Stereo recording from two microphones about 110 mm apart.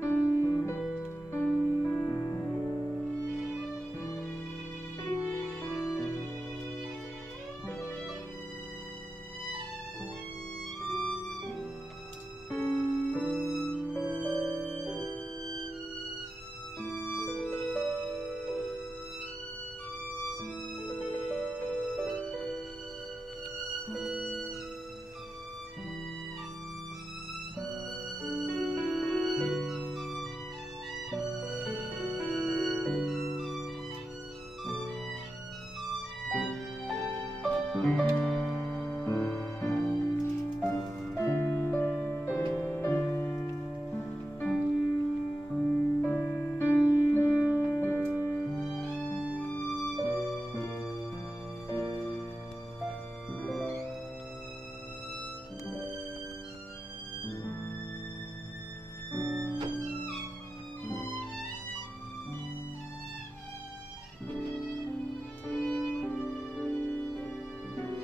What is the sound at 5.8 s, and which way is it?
Music, 30° left (ahead or behind).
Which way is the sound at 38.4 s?
15° left (ahead or behind).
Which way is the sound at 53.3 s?
10° left (ahead or behind).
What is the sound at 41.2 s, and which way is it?
Music, 20° left (ahead or behind).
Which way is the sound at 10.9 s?
Centre (ahead or behind).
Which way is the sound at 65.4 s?
10° left (ahead or behind).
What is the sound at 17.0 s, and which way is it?
Music, 20° left (ahead or behind).